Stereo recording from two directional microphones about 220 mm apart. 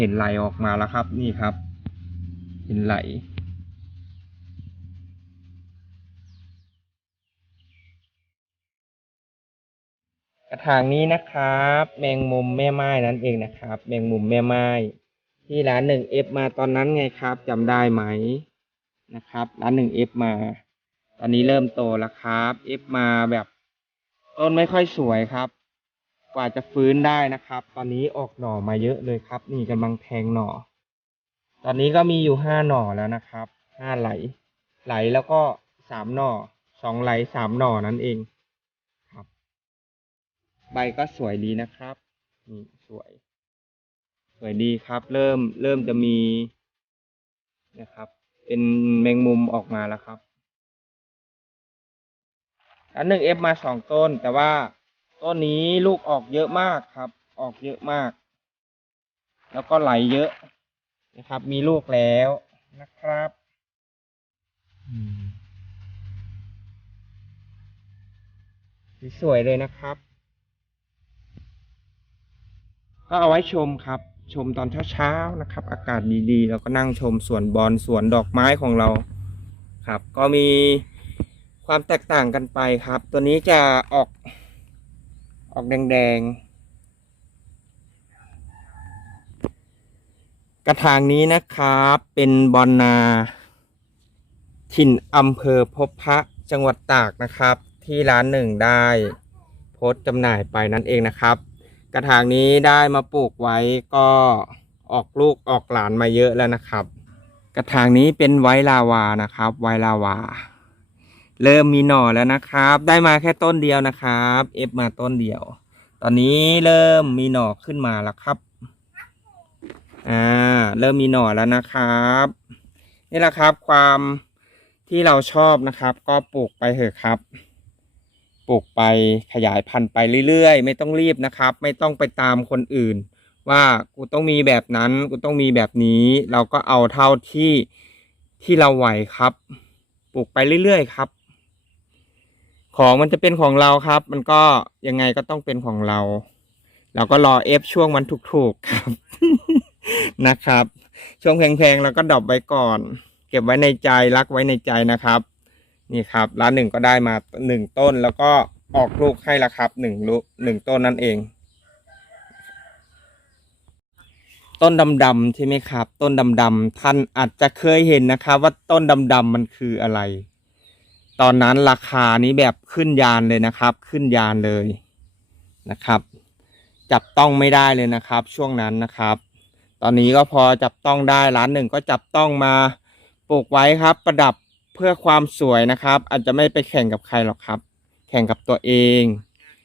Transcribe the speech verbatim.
เห็นไหลออกมาแล้วครับนี่ครับเห็นไหลกระถางนี้นะครับแมงมุมแม่ไม้นั่นเองนะครับแมงมุมแม่ไม้ที่ร้านหนึ่งเอฟมาตอนนั้นไงครับจำได้ไหมนะครับร้านหนึ่งเอฟมาตอนนี้เริ่มโตแล้วครับเอฟมาแบบต้นไม่ค่อยสวยครับกว่าจะฟื้นได้นะครับตอนนี้ออกหน่อมาเยอะเลยครับนี่กำลังแทงหน่อตอนนี้ก็มีอยู่ห้าหน่อแล้วนะครับห้าไหลไหลแล้วก็สามหน่อสองไหลสามหน่อนั่นเองครับใบก็สวยดีนะครับนี่สวยสวยดีครับเริ่มเริ่มจะมีนะครับเป็นแมงมุมออกมาแล้วครับอันหนึ่งเอฟมาสองต้นแต่ว่าต้นนี้ลูกออกเยอะมากครับออกเยอะมากแล้วก็ไหลเยอะนะครับมีลูกแล้วนะครับสวยเลยนะครับก็เอาไว้ชมครับชมตอนเช้าๆนะครับอากาศดีๆแล้วก็นั่งชมสวนบอนสวนดอกไม้ของเราครับก็มีความแตกต่างกันไปครับตัวนี้จะออกออกแดงๆกระถางนี้นะครับเป็นบอนนาถิ่นอำเภอพบพระจังหวัดตากนะครับที่ร้านหนึ่งได้โพสต์จำหน่ายไปนั่นเองนะครับกระถางนี้ได้มาปลูกไว้ก็ออกลูกออกหลานมาเยอะแล้วนะครับกระถางนี้เป็นไวลาวานะครับไวลาวาเริ่มมีหน่อแล้วนะครับได้มาแค่ต้นเดียวนะครับเอฟมาต้นเดียวตอนนี้เริ่มมีหน่อขึ้นมาแล้วครับอ่าเริ่มมีหน่อแล้วนะครับนี่แหละครับความที่เราชอบนะครับก็ปลูกไปเถอะครับปลูกไปขยายพันธุ์ไปเรื่อยๆไม่ต้องรีบนะครับไม่ต้องไปตามคนอื่นว่ากูต้องมีแบบนั้นกูต้องมีแบบนี้เราก็เอาเท่าที่ที่เราไหวครับปลูกไปเรื่อยๆครับของมันจะเป็นของเราครับมันก็ยังไงก็ต้องเป็นของเราเราก็รอเอฟช่วงมันถูกๆครับ นะครับช่วงแพงๆเราก็ดรอปไว้ก่อนเก็บไว้ในใจรักไว้ในใจนะครับนี่ครับร้านหนึ่งก็ได้มาหนึ่งต้นแล้วก็ออกลูกให้ละครับหนึ่งลูกหนึ่งต้นนั่นเองต้นดำๆใช่ไหมครับต้นดำๆท่านอาจจะเคยเห็นนะครับว่าต้นดำๆมันคืออะไรตอนนั้นราคานี้แบบขึ้นยานเลยนะครับขึ้นยานเลยนะครับจับต้องไม่ได้เลยนะครับช่วงนั้นนะครับตอนนี้ก็พอจับต้องได้ร้านหนึ่งก็จับต้องมาปลูกไว้ครับประดับเพื่อความสวยนะครับอาจจะไม่ไปแข่งกับใครหรอกครับแข่งกับตัวเอง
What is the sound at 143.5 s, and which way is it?
Speech, 20° left (ahead or behind).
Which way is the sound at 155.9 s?
20° left (ahead or behind).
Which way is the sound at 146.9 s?
30° left (ahead or behind).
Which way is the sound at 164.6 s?
15° left (ahead or behind).